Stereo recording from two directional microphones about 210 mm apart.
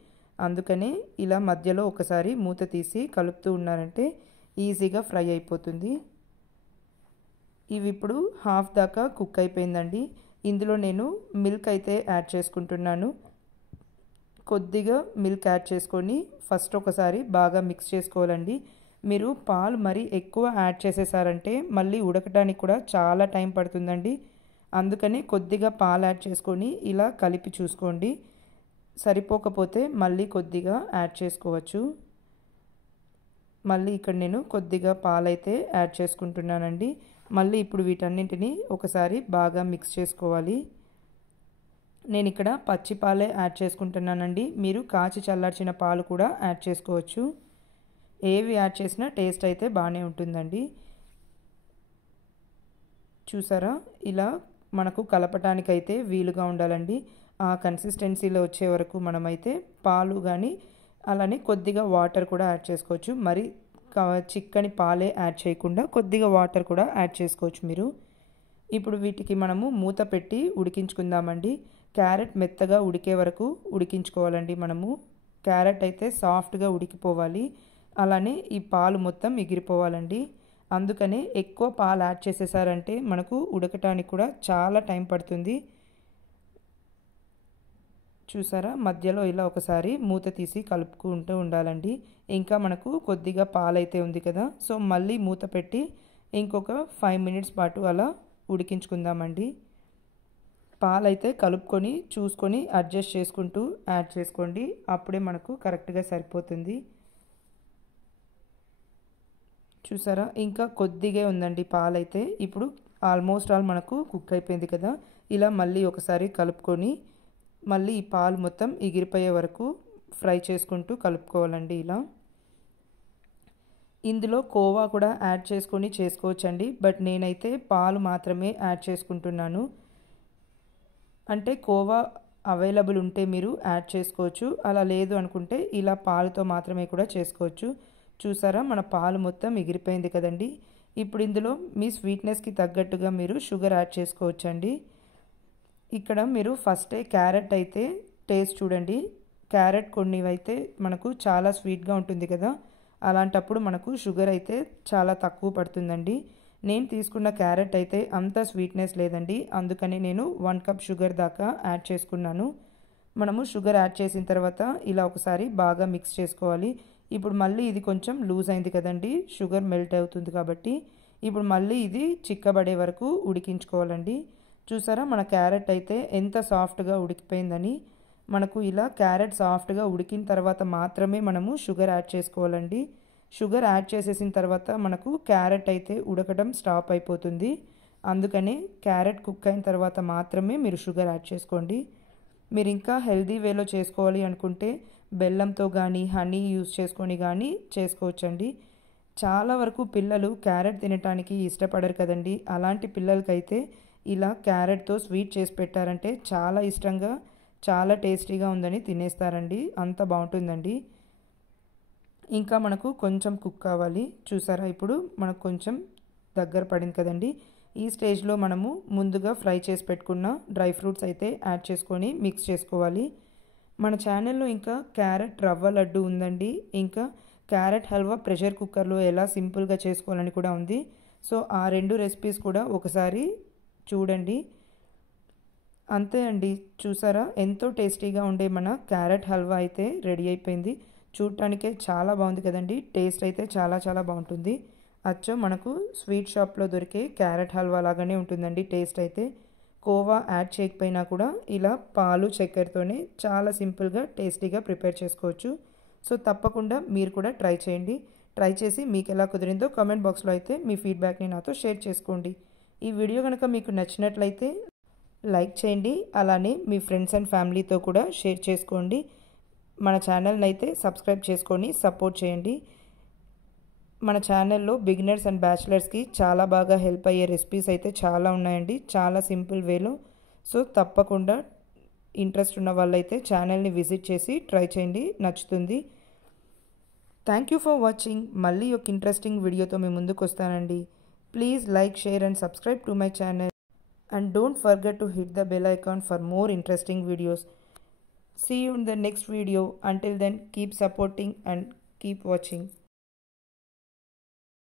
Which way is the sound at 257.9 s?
35° left (ahead or behind).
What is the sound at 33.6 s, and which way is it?
A woman's voice, 35° left (ahead or behind).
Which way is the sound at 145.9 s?
35° left (ahead or behind).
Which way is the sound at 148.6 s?
30° left (ahead or behind).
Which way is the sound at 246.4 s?
30° left (ahead or behind).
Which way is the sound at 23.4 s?
30° left (ahead or behind).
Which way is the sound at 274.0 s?
35° left (ahead or behind).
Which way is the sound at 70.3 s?
30° left (ahead or behind).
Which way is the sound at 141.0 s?
30° left (ahead or behind).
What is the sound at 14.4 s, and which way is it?
A woman's voice, 35° left (ahead or behind).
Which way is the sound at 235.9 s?
35° left (ahead or behind).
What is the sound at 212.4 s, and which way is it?
A woman's voice, 30° left (ahead or behind).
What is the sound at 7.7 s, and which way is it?
Speech, 15° left (ahead or behind).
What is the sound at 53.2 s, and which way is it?
A woman's voice, 30° left (ahead or behind).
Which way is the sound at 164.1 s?
30° left (ahead or behind).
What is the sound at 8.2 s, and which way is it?
A woman's voice, 30° left (ahead or behind).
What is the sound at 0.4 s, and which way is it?
A woman's voice, 30° left (ahead or behind).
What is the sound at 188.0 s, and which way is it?
A woman's voice, 30° left (ahead or behind).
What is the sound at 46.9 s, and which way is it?
A woman's voice, 35° left (ahead or behind).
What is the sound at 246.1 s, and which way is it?
Speech, 10° left (ahead or behind).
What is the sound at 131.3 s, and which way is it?
A woman's voice, 30° left (ahead or behind).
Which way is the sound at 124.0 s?
30° left (ahead or behind).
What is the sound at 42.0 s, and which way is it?
A woman's voice, 35° left (ahead or behind).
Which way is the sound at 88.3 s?
30° left (ahead or behind).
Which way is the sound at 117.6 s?
35° left (ahead or behind).